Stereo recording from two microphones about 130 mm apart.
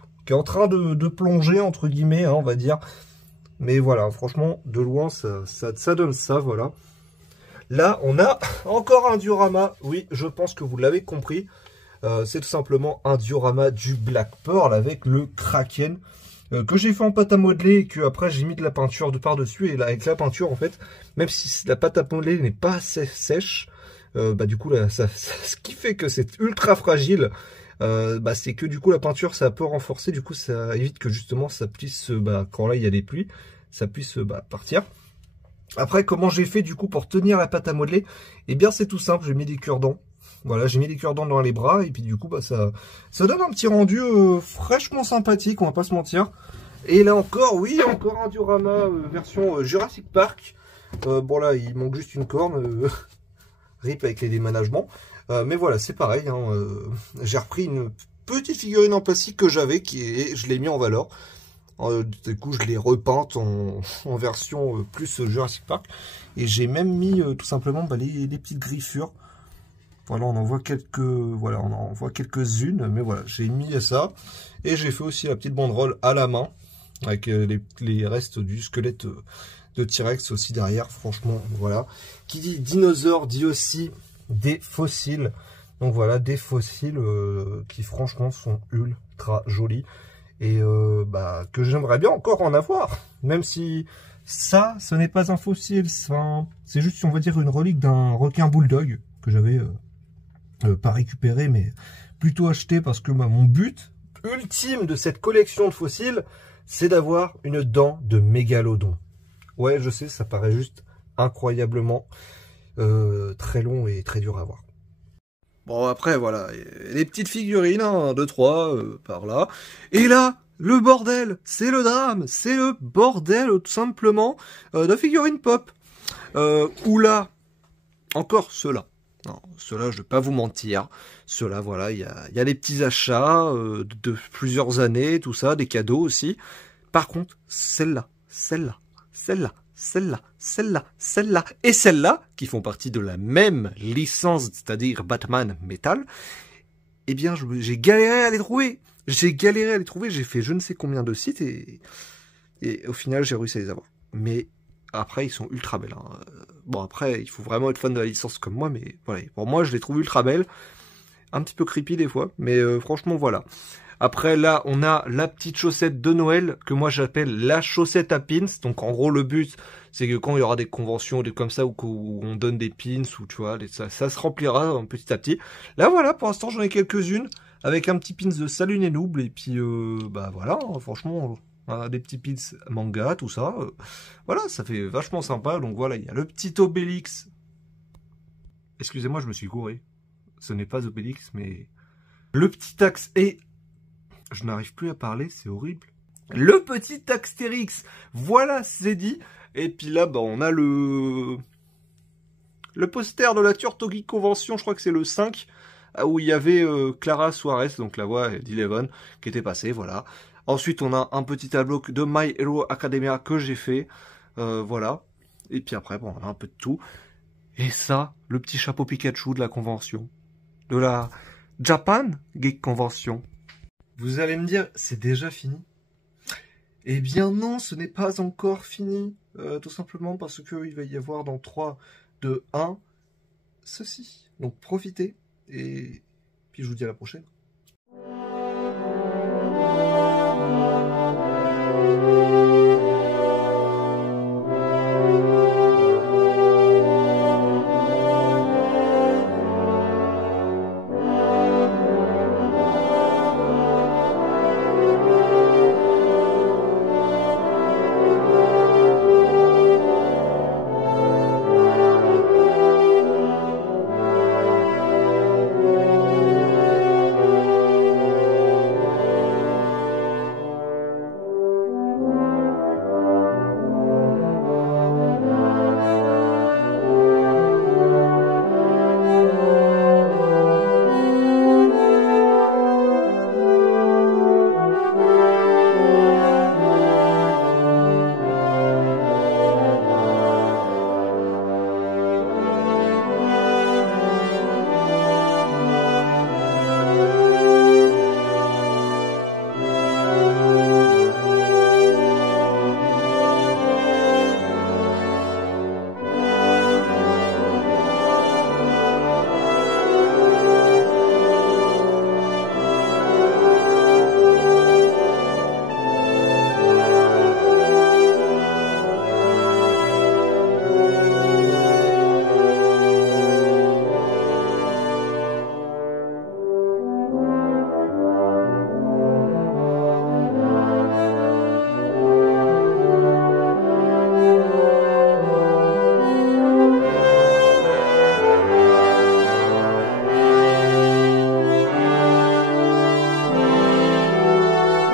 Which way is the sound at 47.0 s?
20° right (ahead or behind).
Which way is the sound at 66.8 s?
25° right (ahead or behind).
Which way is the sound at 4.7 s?
5° right (ahead or behind).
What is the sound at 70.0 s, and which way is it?
Speech, 5° right (ahead or behind).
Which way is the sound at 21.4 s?
5° right (ahead or behind).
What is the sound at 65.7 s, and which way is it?
Speech, 55° right (ahead or behind).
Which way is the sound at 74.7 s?
15° right (ahead or behind).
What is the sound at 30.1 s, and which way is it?
Speech, 5° right (ahead or behind).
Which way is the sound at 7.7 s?
Centre (ahead or behind).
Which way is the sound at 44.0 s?
30° left (ahead or behind).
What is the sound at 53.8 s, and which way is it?
Speech, 25° right (ahead or behind).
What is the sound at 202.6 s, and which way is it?
Speech, 10° left (ahead or behind).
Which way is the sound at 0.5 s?
10° right (ahead or behind).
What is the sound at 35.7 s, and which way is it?
Speech, 15° right (ahead or behind).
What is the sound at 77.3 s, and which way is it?
Speech, 45° right (ahead or behind).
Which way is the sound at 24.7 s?
10° right (ahead or behind).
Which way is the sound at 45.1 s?
60° left (ahead or behind).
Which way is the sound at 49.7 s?
10° right (ahead or behind).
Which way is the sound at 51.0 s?
25° right (ahead or behind).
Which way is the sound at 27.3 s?
5° right (ahead or behind).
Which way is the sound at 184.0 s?
Centre (ahead or behind).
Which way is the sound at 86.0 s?
15° right (ahead or behind).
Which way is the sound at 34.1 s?
60° right (ahead or behind).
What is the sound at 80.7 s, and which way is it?
Speech, 20° right (ahead or behind).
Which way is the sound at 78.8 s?
50° right (ahead or behind).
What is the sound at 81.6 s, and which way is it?
Speech, 35° right (ahead or behind).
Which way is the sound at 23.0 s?
10° right (ahead or behind).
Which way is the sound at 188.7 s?
10° left (ahead or behind).